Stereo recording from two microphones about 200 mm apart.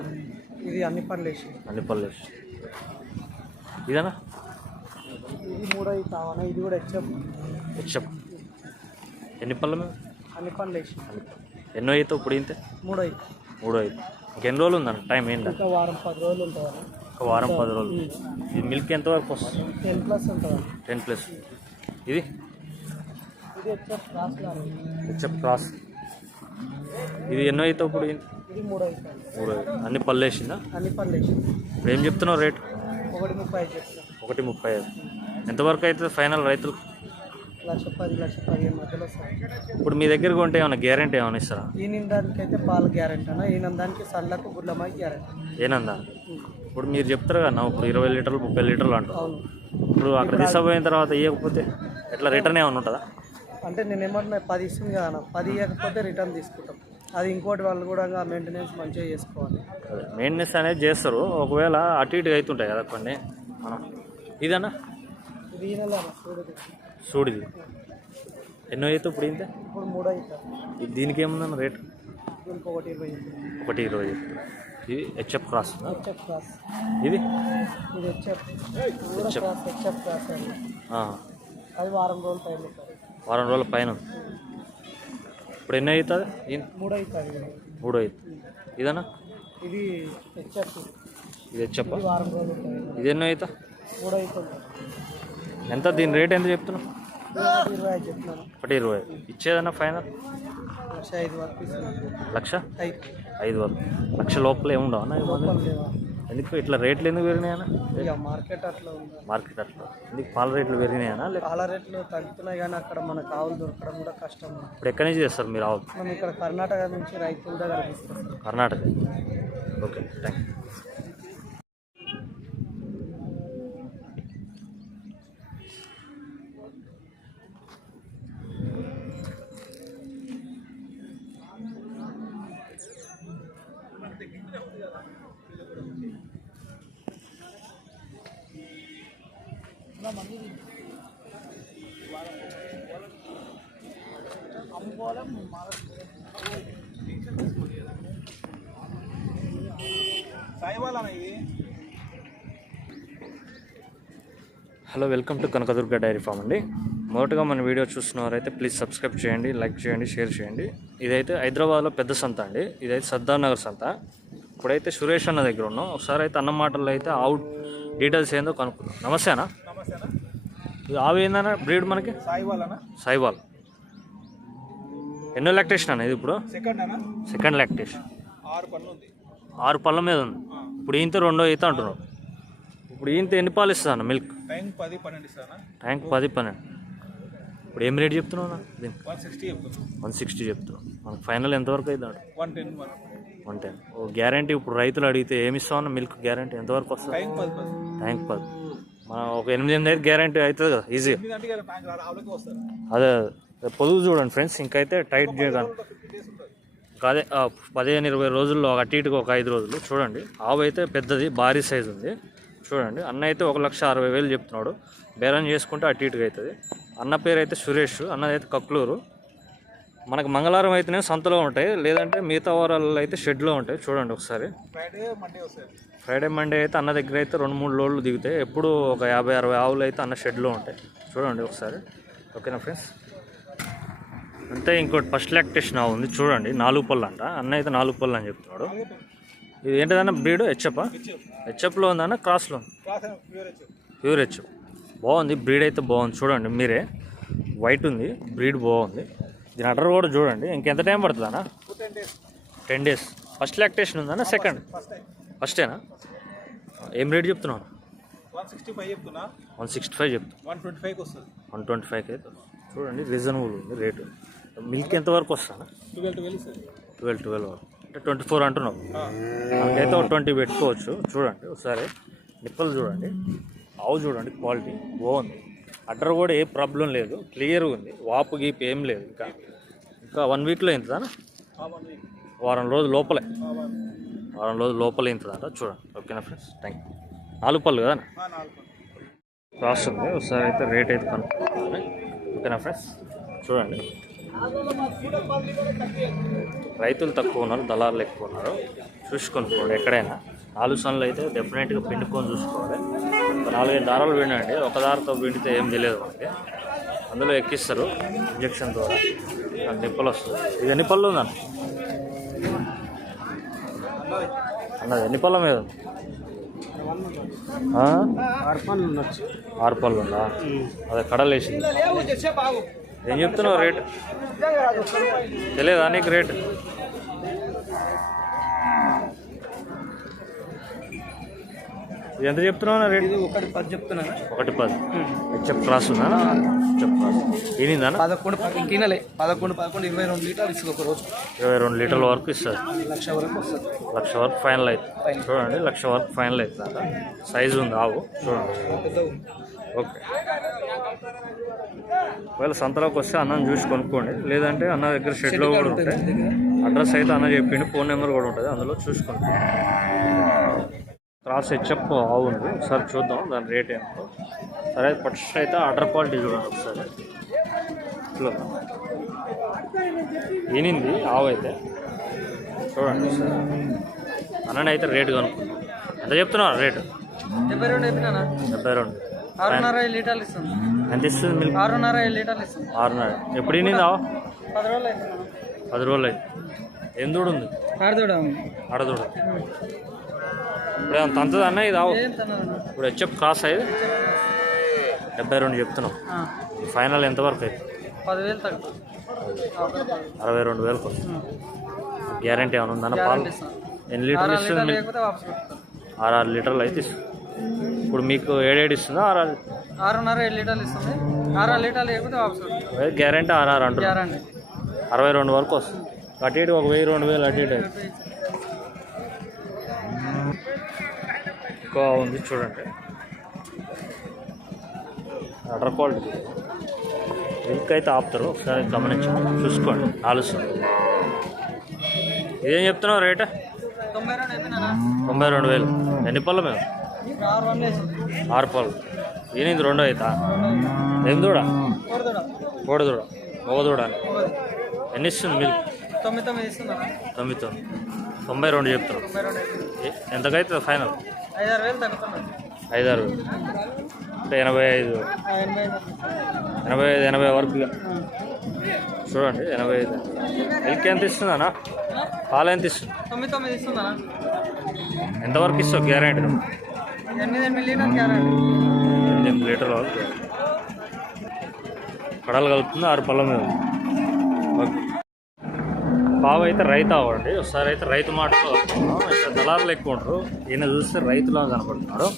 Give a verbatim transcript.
ఇది అన్ని పనులు వేసి అన్ని పనులు వేసి ఇదేనా ఇది మూడో కావాలా ఇది కూడా హెచ్ఎఫ్ హెచ్ఎఫ్ ఎన్ని పళ్ళు మేము అన్ని పనులు వేసి ఎన్నో అవుతావు ఇప్పుడు ఇంతే మూడో అవుతుంది మూడో అవుతుంది ఇంకెన్ని రోజులు ఉందన్న టైం ఏంటి ఒక వారం పది రోజులు ఉంటుంది ఒక వారం పది రోజులు ఇది మిల్క్ ఎంతవరకు వస్తుంది టెన్ ప్లస్ ఉంటుంది టెన్ ప్లస్ ఇది ఇది హెచ్ఎఫ్ క్రాస్ హెచ్ఎఫ్ క్రాస్ ఇది ఎన్నో అవుతావు ఇప్పుడు ఇది మూడో అవుతుంది మూడో అన్ని పళ్ళు వేసిందా అన్ని పళ్ళు వేసింది ఇప్పుడు ఏం చెప్తున్నావు రేటు ఒకటి ముప్పై ఐదు చెప్తున్నా ఒకటి ముప్పై ఐదు ఎంతవరకు అవుతుంది ఫైనల్ రైతులు లక్ష పది లక్ష పదిహేను మధ్యలో వస్తుంది ఇప్పుడు మీ దగ్గర కొంటే ఏమైనా గ్యారెంటీ ఏమైనా ఇస్తారా ఈనందానికి అయితే పాల గ్యారెంటీ అన్న ఈనందానికి సల్లకు గుడ్లమాయి గ్యారెంటీ ఏనందా ఇప్పుడు మీరు చెప్తారు కదా ఇప్పుడు ఇరవై లీటర్లు ముప్పై లీటర్లు అంటారు ఇప్పుడు అక్కడ తీసుకుపోయిన తర్వాత ఇవ్వకపోతే ఎట్లా రిటర్న్ ఏమైనా ఉంటుందా అంటే నేను ఏమంటున్నా పది ఇస్తుంది కదా పది ఇవ్వకపోతే రిటర్న్ తీసుకుంటాం అది ఇంకోటి వాళ్ళు కూడా మెయింటెనెన్స్ మంచిగా చేసుకోవాలి మెయింటెనెన్స్ అనేది చేస్తారు ఒకవేళ అటు ఇటు అవుతుంటాయి కదా కొన్ని మనం ఇదన్నా ఇది చూడిది ఎన్నో అవుతావు ఇప్పుడు ఇంతే ఇప్పుడు మూడో అవుతుంది దీనికి ఏముందన్న రేటు ఒకటి ఇరవై ఒకటి ఇరవై ఇది హెచ్ఎఫ్ క్రాస్ హెచ్ఎఫ్ క్రాస్ ఇది ఇది హెచ్ఎఫ్ హెచ్ఎఫ్ హెచ్ఎఫ్ క్రాస్ అది వారం రోజులు పైన వారం రోజుల పైన ఇప్పుడు ఎన్నో అవుతుంది మూడో అవుతుంది మూడో అవుతుంది ఇదన్నా ఇది హెచ్ఎఫ్ ఇది హెచ్ఎఫ్ వారం రోజులు ఇది ఎన్నో అవుతా మూడో అవుతుంది ఎంత దీని రేట్ ఎంత చెప్తున్నావు ఇరవై ఐదు చెప్తున్నాను ఒకటి ఇరవై ఇచ్చేదన్నా ఫైనల్ లక్ష ఐదు వరకు లక్ష ఐదు ఐదు వరకు లక్ష లోపల ఏముండవు అన్న ఎందుకు ఇట్లా రేట్లు ఎందుకు పెరిగినాయన్నా మార్కెట్ అట్లా ఉంది మార్కెట్ అట్లా ఎందుకు పాల రేట్లు పెరిగినాయనా పాల రేట్లు తగ్గుతున్నాయి కానీ అక్కడ మనకు ఆవులు దొరకడం కూడా కష్టం ఇప్పుడు ఎక్కడి నుంచి చేస్తారు మీరు ఆవులు మనం ఇక్కడ కర్ణాటక నుంచి రైతుల దగ్గర తీసుకొస్తాం కర్ణాటక ఓకే థ్యాంక్ యూ అమ్ముకోవాలి hello welcome to Kanakadurga dairy farm అండి. మొదటగా మన వీడియో చూస్తున్నవారైతే ప్లీజ్ సబ్స్క్రైబ్ చేయండి, లైక్ చేయండి, షేర్ చేయండి. ఇదైతే హైదరాబాద్లో పెద్ద సంత అండి. ఇదైతే సర్దార్ నగర్ సంత. ఇప్పుడైతే సురేష్ అన్న దగ్గర ఉన్నాం. ఒకసారి అయితే అన్న మాటల్లో అయితే ఆవు డీటెయిల్స్ ఏందో కనుక్కున్నాం. నమస్తే అన్న. ఇది ఆవు ఏందన్నా బ్రీడ్ మనకి? సాయివాల్ అన్న. సాయివాల్ ఎన్నో లాక్టేషన్ అన్న ఇది? ఇప్పుడు సెకండ్ అన్న. Second lactation. ఆరు పళ్ళు ఉంది. ఆరు పళ్ళ మీద ఉంది. ఇప్పుడు ఈంత రెండో ఈత అంటున్నాం. ఇప్పుడు ఈంత ఎన్ని పాలు ఇస్తుంది అన్న మిల్క్? ట్యాంక్ పది పన్నెండు ఇస్తాను. ట్యాంక్ పది పన్నెండు. ఇప్పుడు ఏం రేట్ చెప్తున్నావు అన్న? వన్ సిక్స్టీ చెప్తున్నాను. వన్ సిక్స్టీ చెప్తున్నాం. మనకు ఫైనల్ ఎంతవరకు అవుతుంది? One ten one ten. ఓ గ్యారంటీ ఇప్పుడు రైతులు అడిగితే ఏమి ఇస్తామన్న మిల్క్ గ్యారంటీ ఎంతవరకు వస్తుంది? ట్యాంక్ పది ట్యాంక్ పది మనం ఒక ఎనిమిది ఎనిమిది అయితే గ్యారంటీ అవుతుంది కదా ఈజీగా. అదే పొదుగు చూడండి ఫ్రెండ్స్, ఇంకైతే టైట్ చేయగానే అదే పదిహేను ఇరవై రోజుల్లో ఒక అటు ఇటుకు ఒక ఐదు రోజులు చూడండి. ఆవు అయితే పెద్దది, భారీ సైజు ఉంది చూడండి. అన్న అయితే ఒక లక్ష అరవై వేలు చెప్తున్నాడు. బేరం చేసుకుంటే అటు ఇటుకు అవుతుంది. అన్న పేరు అయితే సురేష్, అన్నదైతే కక్లూరు. మనకు మంగళవారం అయితేనే సంతలో ఉంటాయి, లేదంటే మిగతా వారాల్లో అయితే షెడ్లో ఉంటాయి. చూడండి ఒకసారి. ఫ్రైడే మండే అయితే అన్న దగ్గర అయితే రెండు మూడు లోడ్లు దిగుతాయి. ఎప్పుడు ఒక యాభై అరవై ఆవులు అయితే అన్న షెడ్లో ఉంటాయి. చూడండి ఒకసారి. ఓకేనా ఫ్రెండ్స్? అంతే. ఇంకోటి ఫస్ట్ లాక్టేషన్ ఆవు ఉంది చూడండి, నాలుగు పళ్ళు అంట. అన్న అయితే నాలుగు పళ్ళు అని చెప్తున్నాడు. ఇది ఏంటిదన్న బ్రీడ్? హెచ్ఎఫ్. హెచ్ఎఫ్లో ఉందన్న క్రాస్లో? Pure HF. బాగుంది బ్రీడ్ అయితే బాగుంది చూడండి మీరే. వైట్ ఉంది, బ్రీడ్ బాగుంది. దీని అడ్డర్ కూడా చూడండి. ఇంకెంత టైం పడుతుంది అన్న? టెన్ డేస్ ఫస్ట్ లాక్టేషన్ ఉందా సెకండ్? ఫస్టేనా? ఏం రేట్ చెప్తున్నావు? వన్ సిక్స్టీ ఫైవ్ చెప్తున్నా. వన్ సిక్స్టీ ఫైవ్ చెప్తా. వన్ ట్వంటీ ఫైవ్కి వస్తుంది. వన్ ట్వంటీ ఫైవ్కి అయితే చూడండి, రీజనబుల్ ఉంది రేటు. మిల్క్ ఎంతవరకు వస్తానా? ట్వెల్వ్ ట్వెల్వ్ ట్వెల్వ్ ట్వెల్వ్ వరకు అంటే ట్వంటీ ఫోర్ అంటున్నావు. మనకైతే ఒక ట్వంటీ పెట్టుకోవచ్చు. చూడండి ఒకసారి నిప్పలు చూడండి, ఆవు చూడండి, క్వాలిటీ బాగుంది. అడ్డర్ కూడా ఏ ప్రాబ్లం లేదు, క్లియర్గా ఉంది. వాపు గీపు ఏం లేదు. ఇంకా ఇంకా వన్ వీక్లో అవుతుందా? వారం రోజులు లోపలే వారం రోజులు లోపలే అవుతుందంట. చూడండి. ఓకేనా ఫ్రెండ్స్, థ్యాంక్ యూ. నాలుగు పళ్ళు కదా క్రాస్ ఉంది. ఒకసారి అయితే రేట్ అయితే కనుక్కోవాలి. ఓకేనా ఫ్రెండ్స్, చూడండి. రైతులు తక్కువ ఉన్నారు, దళారులు ఎక్కువ ఉన్నారు. చూసుకొనుకోండి ఎక్కడైనా. నాలుగు సన్లు అయితే డెఫినెట్గా పిండుకొని చూసుకోవాలి. నాలుగైదు దారాలు పిండండి. ఒక దారితో పిండితే ఏం తెలియదు మనకి. అందులో ఎక్కిస్తారు ఇంజక్షన్ ద్వారా, నిప్పలు వస్తుంది. ఇది ఎన్ని పళ్ళు ఉందన్న? అన్నది ఎన్ని పళ్ళ మీద ఉంది? ఆరు పళ్ళు ఉందా? అదే కడలేసింది. ఏం చెప్తున్నావు రేట్? తెలియదా నీకు రేట్? ఎంత చెప్తున్నావు రేట్? ఒకటి పది చెప్తున్నా. ఒకటి పది హెచ్ఎఫ్ క్రాస్ ఉందా? HF cross ఏనిందా? పదకొండు పదకొండు పదకొండు పదకొండు ఇరవై రెండు లీటర్లు ఇస్తుంది ఒక రోజు. ఇరవై రెండు లీటర్ల వరకు ఇస్తుంది. లక్ష వరకు వస్తుంది. లక్ష వరకు ఫైనల్ అవుతుంది. చూడండి, లక్ష వరకు ఫైనల్ అవుతుంది. సైజు ఉంది ఆవు చూడండి. ఓకే, ఒకవేళ సంతలోకి వస్తే అన్నం చూసి కొనుక్కోండి. లేదంటే అన్న దగ్గర షెడ్లో కూడా ఉంటాయి. అడ్రస్ అయితే అన్న చెప్పిండి, ఫోన్ నెంబర్ కూడా ఉంటుంది, అందులో చూసుకోండి. క్రాస్ హెచ్ఎఫ్ ఆవు ఉంది. ఒకసారి చూద్దాం దాని రేట్ ఏంటో. సరే, ఫస్ట్ అయితే అడ్డర్ క్వాలిటీ చూడండి ఒకసారి. ఇట్లా ఈనింది ఆవు అయితే చూడండి. అన్న అయితే రేటు కనుక్కుందాం. ఎంత చెప్తున్నావు రేటు? డెబ్బై రెండు అయిపోయినా. డెబ్బై రెండు ఆరున్నర ఐదు లీటర్లు ఇస్తుంది. ఎంత ఇస్తుంది మిల్క్? ఆరున్నర ఐదు లీటర్లు ఇస్తుంది. ఆరున్నర. ఎప్పుడు ఈనింది ఆవు? పది రోజులు అయితే. పది రోజులు అయితే. ఏం దూడ ఉంది? ఆడదూడ. ఆడదూడ. ఇప్పుడు ఏమన్నా తంతది అన్న ఇది ఆవు? ఇప్పుడు హెచ్ఎఫ్ క్రాస్ అయ్యి డెబ్బై రెండు చెప్తున్నాం. ఫైనల్ ఎంతవరకు అయితే? పదివేలు తగ్గుతుంది. అరవై రెండు వేలకు వస్తుంది. గ్యారంటీ ఏమైనా ఉందన్న? పాలు ఎన్ని లీటర్లు ఇస్తుంది? ఆరు ఆరు లీటర్లు అయితే ఇస్తుంది. ఇప్పుడు మీకు ఏడేడు ఇస్తుందా? ఆరు ఆరు ఆరున్నర ఏడు లీటర్లు ఇస్తుంది. ఆరు ఆరు లీటర్లు లేకపోతే వాపసు. గ్యారంటీ ఆరు ఆరు అంటుంది. అరవై రెండు వరకు వస్తుంది. అటు ఇటు ఒక వెయ్యి రెండు వేలు అటు ఇటు అయితే ఎక్కువ ఉంది. చూడండి, అడ్డర్ క్వాలిటీ. మిల్క్ అయితే ఆపుతారు, ఒకసారి గమనించండి, చూసుకోండి. ఆలోచన. ఇదేం చెప్తున్నావు రేట్? తొంభై రెండు వేలు. ఎన్ని పళ్ళు మేము? ఆరు పళ్ళు. ఈనింది రెండో అవుతా? ఏం దూడ? కోడి దూడ. మగ దూడ. ఎన్ని ఇస్తుంది మిల్క్? తొమ్మిది తొమ్మిది ఇస్తుంది. తొమ్మిది తొమ్మిది. తొంభై రెండు చెప్తున్నాం. ఎంతకైతుంది ఫైనల్? ఐదారు వేలు తగ్గుతున్నాం. ఐదారు వేలు అంటే ఎనభై ఐదు ఎనభై ఐదు ఎనభై వరకు. చూడండి, ఎనభై ఐదు. మిల్క్ ఎంత ఇస్తుందన్నా? పాలు ఎంత ఇస్తుంది? తొమ్మిది తొమ్మిది ఇస్తుందా? ఎంతవరకు ఇస్తావు గ్యారెంటీ? ఎనిమిది ఎనిమిది లీటర్ గ్యారెంటీ. ఎనిమిది లీటర్ వరకు. కడలు కలుపుతుంది. ఆరు పళ్ళ మీద. పావు అయితే రైతు అవ్వండి. ఒకసారి అయితే రైతు మాట ఇక్కడ దళారులు ఎక్కువ ఉంటారు. ఈయన చూస్తే రైతులా కనపడుతున్నాడు.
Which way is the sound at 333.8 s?
5° left (ahead or behind).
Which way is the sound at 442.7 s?
Centre (ahead or behind).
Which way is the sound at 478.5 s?
50° left (ahead or behind).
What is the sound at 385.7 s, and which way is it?
A man's voice, 5° right (ahead or behind).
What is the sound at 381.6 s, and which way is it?
Speech, 5° left (ahead or behind).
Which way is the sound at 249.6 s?
15° right (ahead or behind).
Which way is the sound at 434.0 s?
Centre (ahead or behind).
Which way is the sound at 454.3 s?
Centre (ahead or behind).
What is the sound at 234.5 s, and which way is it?
Speech, 5° right (ahead or behind).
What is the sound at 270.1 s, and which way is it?
Speech, 10° right (ahead or behind).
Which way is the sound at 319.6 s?
5° right (ahead or behind).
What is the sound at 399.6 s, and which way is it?
Speech, 5° left (ahead or behind).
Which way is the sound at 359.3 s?
40° left (ahead or behind).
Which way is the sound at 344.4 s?
5° right (ahead or behind).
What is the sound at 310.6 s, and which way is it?
Speech, 15° right (ahead or behind).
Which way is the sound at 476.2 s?
Centre (ahead or behind).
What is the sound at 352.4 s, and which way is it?
Speech, 10° left (ahead or behind).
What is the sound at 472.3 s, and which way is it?
A man's voice, centre (ahead or behind).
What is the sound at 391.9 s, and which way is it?
Speech, 50° right (ahead or behind).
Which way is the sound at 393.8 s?
30° left (ahead or behind).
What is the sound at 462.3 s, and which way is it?
Speech, centre (ahead or behind).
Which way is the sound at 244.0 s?
Centre (ahead or behind).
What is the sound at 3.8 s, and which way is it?
Speech, 5° right (ahead or behind).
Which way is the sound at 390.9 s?
Centre (ahead or behind).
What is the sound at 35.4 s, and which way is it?
Speech, centre (ahead or behind).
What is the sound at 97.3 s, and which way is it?
A man's voice, 20° right (ahead or behind).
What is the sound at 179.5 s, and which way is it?
Speech, centre (ahead or behind).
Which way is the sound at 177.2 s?
Centre (ahead or behind).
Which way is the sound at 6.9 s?
15° right (ahead or behind).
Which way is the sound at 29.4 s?
Centre (ahead or behind).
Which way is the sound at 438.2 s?
Centre (ahead or behind).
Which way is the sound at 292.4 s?
5° right (ahead or behind).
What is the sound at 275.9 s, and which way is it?
A man's voice, 10° right (ahead or behind).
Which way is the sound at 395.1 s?
10° right (ahead or behind).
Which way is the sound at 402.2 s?
5° right (ahead or behind).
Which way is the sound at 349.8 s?
Centre (ahead or behind).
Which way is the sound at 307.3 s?
Centre (ahead or behind).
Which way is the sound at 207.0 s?
5° right (ahead or behind).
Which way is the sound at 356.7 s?
Centre (ahead or behind).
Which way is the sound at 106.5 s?
10° right (ahead or behind).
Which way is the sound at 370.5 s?
5° right (ahead or behind).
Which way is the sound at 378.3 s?
15° right (ahead or behind).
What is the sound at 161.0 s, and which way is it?
Speech, centre (ahead or behind).